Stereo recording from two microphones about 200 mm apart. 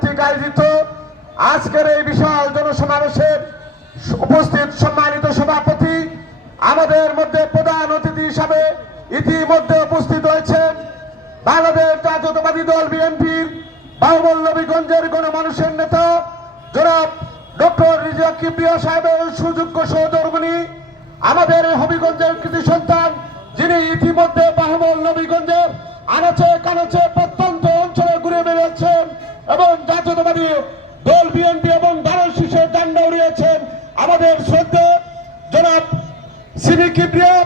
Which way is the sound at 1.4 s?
15° right (ahead or behind).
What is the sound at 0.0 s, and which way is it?
Music, 15° right (ahead or behind).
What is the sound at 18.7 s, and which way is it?
A man's voice, 15° right (ahead or behind).